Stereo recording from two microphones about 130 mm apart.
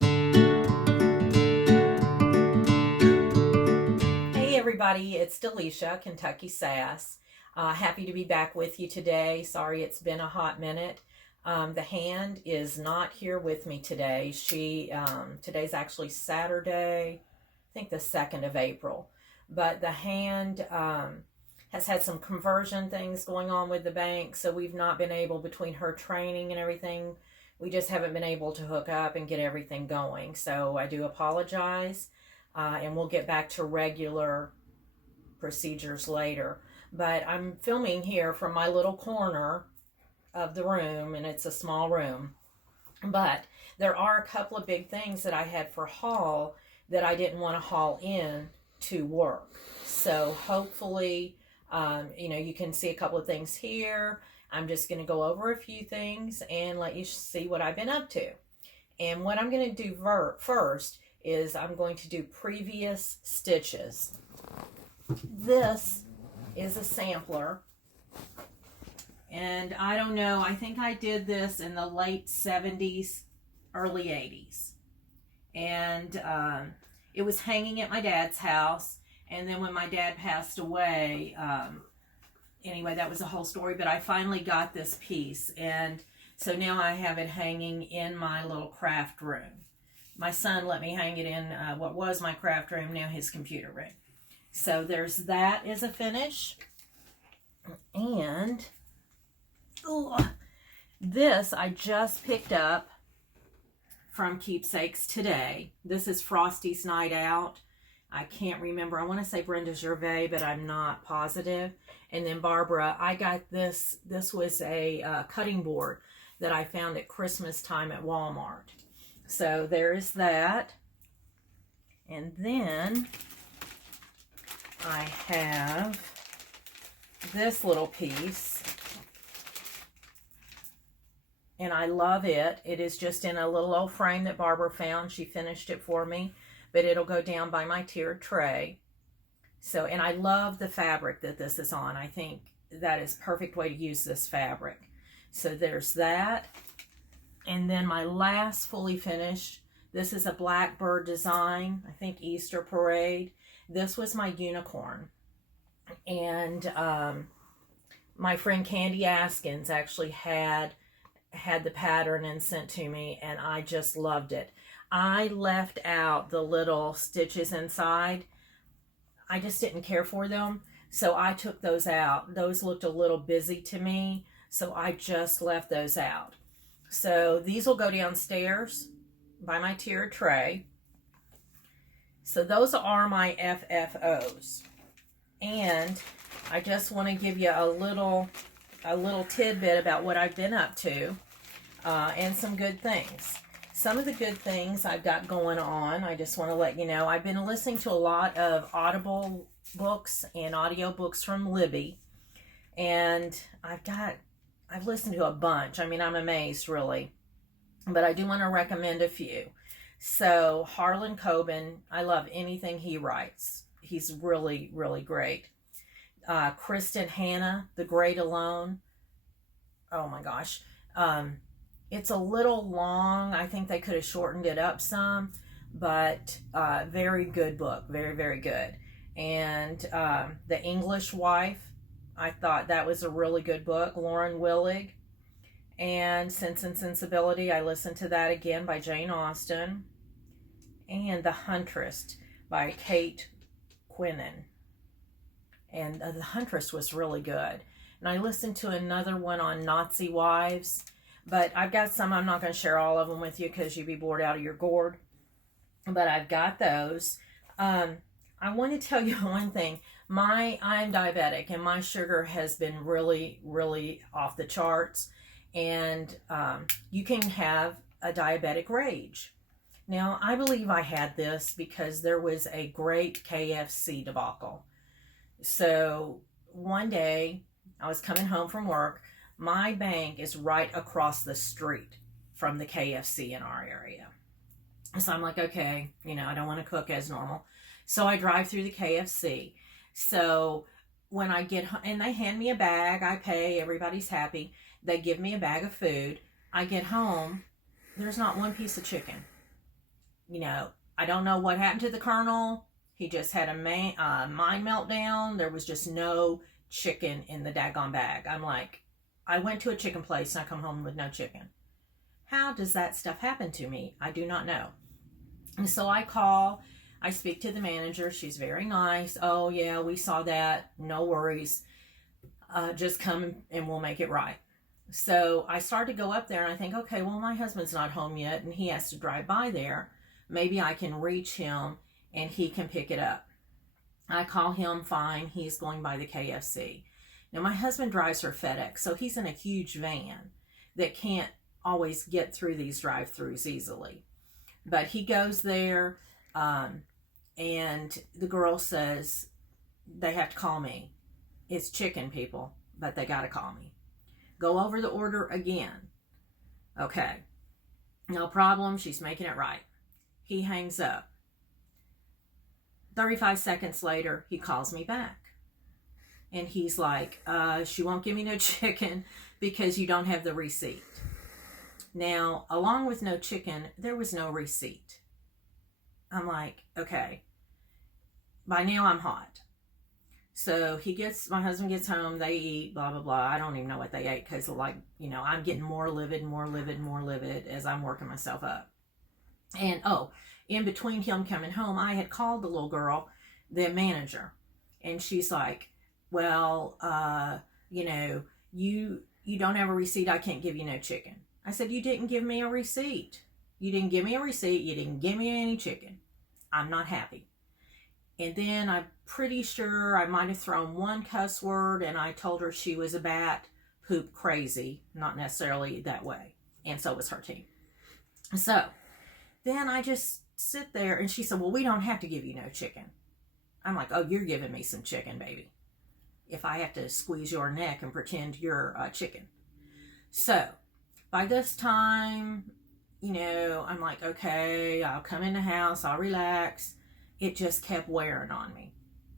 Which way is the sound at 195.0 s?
25° right (ahead or behind).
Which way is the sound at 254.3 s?
20° right (ahead or behind).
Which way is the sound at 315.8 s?
30° right (ahead or behind).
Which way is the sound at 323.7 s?
30° right (ahead or behind).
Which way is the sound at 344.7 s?
25° right (ahead or behind).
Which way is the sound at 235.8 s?
15° right (ahead or behind).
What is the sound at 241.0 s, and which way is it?
Speech, 15° right (ahead or behind).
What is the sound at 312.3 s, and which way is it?
Speech, 25° right (ahead or behind).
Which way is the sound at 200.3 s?
25° right (ahead or behind).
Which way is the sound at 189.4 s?
15° right (ahead or behind).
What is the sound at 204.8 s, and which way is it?
Speech, 20° right (ahead or behind).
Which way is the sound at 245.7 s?
20° right (ahead or behind).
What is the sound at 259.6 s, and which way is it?
Speech, 35° right (ahead or behind).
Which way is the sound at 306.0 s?
30° right (ahead or behind).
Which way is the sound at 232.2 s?
20° right (ahead or behind).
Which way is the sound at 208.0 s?
25° right (ahead or behind).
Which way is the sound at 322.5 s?
35° right (ahead or behind).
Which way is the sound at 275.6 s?
30° right (ahead or behind).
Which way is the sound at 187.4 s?
20° right (ahead or behind).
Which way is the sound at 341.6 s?
30° right (ahead or behind).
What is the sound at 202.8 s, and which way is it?
Speech, 20° right (ahead or behind).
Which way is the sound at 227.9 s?
25° right (ahead or behind).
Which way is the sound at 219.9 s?
25° right (ahead or behind).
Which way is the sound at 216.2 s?
20° right (ahead or behind).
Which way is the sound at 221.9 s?
25° right (ahead or behind).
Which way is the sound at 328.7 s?
30° right (ahead or behind).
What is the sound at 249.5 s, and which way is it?
Speech, 20° right (ahead or behind).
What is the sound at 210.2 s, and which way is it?
Speech, 20° right (ahead or behind).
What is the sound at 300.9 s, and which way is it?
Speech, 30° right (ahead or behind).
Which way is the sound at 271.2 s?
25° right (ahead or behind).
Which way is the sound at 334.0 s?
30° right (ahead or behind).